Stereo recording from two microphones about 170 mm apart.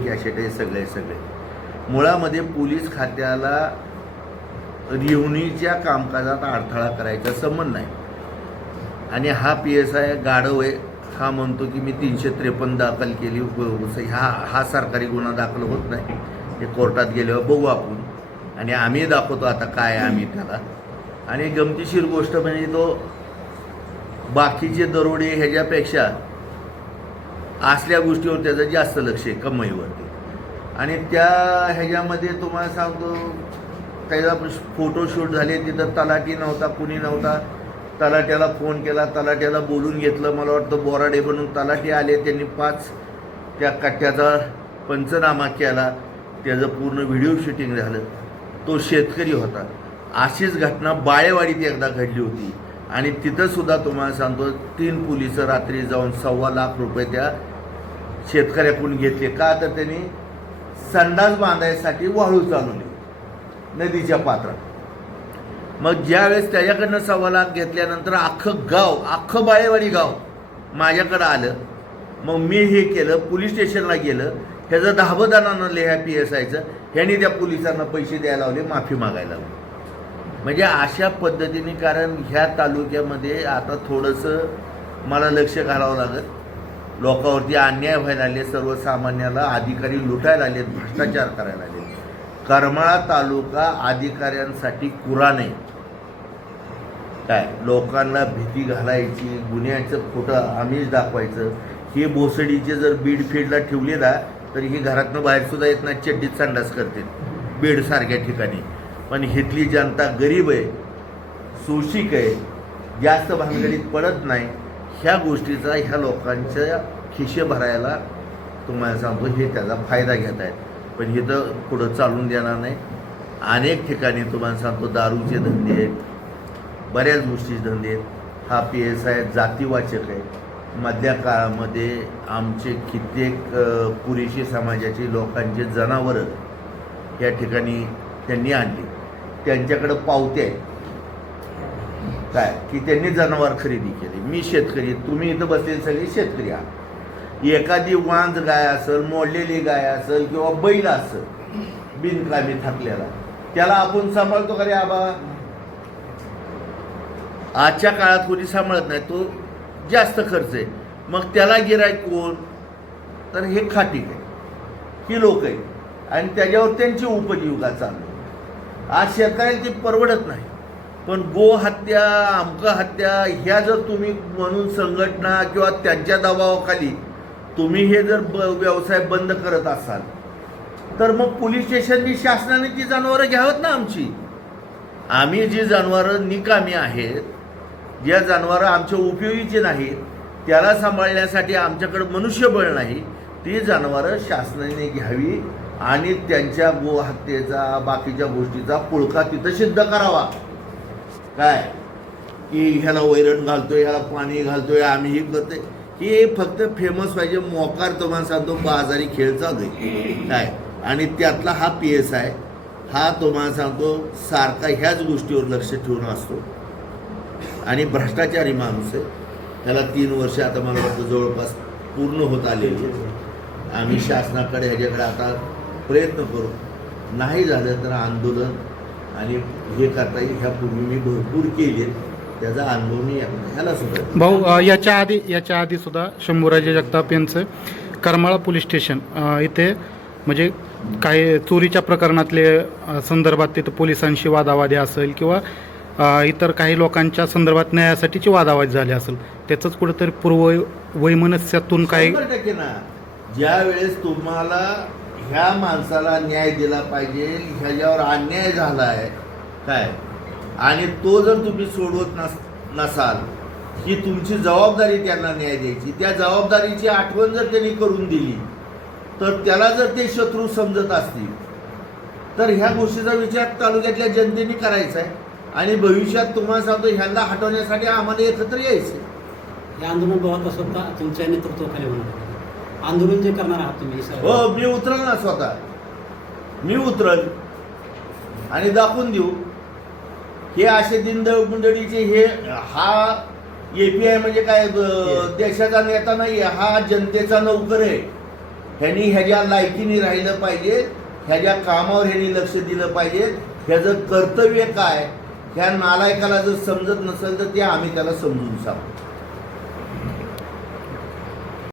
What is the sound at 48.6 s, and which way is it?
A man's voice, 10° right (ahead or behind).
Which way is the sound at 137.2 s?
10° right (ahead or behind).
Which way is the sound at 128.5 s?
10° right (ahead or behind).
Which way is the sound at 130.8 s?
15° right (ahead or behind).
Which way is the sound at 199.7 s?
15° right (ahead or behind).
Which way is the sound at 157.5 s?
10° right (ahead or behind).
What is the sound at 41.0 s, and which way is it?
A man's voice, 10° right (ahead or behind).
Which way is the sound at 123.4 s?
10° right (ahead or behind).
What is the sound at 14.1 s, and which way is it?
A man's voice, 5° right (ahead or behind).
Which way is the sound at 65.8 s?
10° right (ahead or behind).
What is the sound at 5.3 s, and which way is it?
A man's voice, 10° right (ahead or behind).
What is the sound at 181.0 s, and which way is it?
A man's voice, 15° right (ahead or behind).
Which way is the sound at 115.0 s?
10° right (ahead or behind).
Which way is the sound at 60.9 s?
10° right (ahead or behind).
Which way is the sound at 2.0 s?
10° right (ahead or behind).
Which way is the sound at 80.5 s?
5° right (ahead or behind).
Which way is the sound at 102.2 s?
15° right (ahead or behind).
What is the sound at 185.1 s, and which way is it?
A man's voice, 5° right (ahead or behind).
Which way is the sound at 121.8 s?
10° right (ahead or behind).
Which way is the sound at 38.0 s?
10° right (ahead or behind).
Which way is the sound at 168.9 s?
15° right (ahead or behind).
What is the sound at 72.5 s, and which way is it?
A man's voice, 15° right (ahead or behind).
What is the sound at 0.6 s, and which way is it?
A man's voice, 10° right (ahead or behind).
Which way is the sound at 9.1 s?
5° right (ahead or behind).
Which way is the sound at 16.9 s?
5° right (ahead or behind).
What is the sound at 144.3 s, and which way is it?
A man's voice, 10° right (ahead or behind).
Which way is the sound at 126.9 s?
10° right (ahead or behind).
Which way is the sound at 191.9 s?
10° right (ahead or behind).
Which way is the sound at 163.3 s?
10° right (ahead or behind).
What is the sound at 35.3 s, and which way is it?
A man's voice, 10° right (ahead or behind).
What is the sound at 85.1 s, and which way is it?
A man's voice, 10° right (ahead or behind).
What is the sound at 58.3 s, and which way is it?
A man's voice, 10° right (ahead or behind).